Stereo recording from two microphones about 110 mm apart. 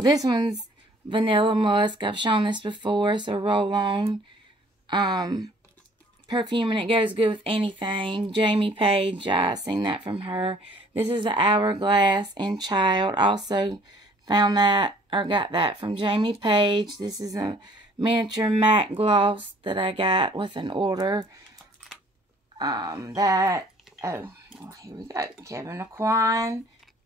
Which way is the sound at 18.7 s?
55° right (ahead or behind).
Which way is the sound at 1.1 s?
50° right (ahead or behind).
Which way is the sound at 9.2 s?
45° right (ahead or behind).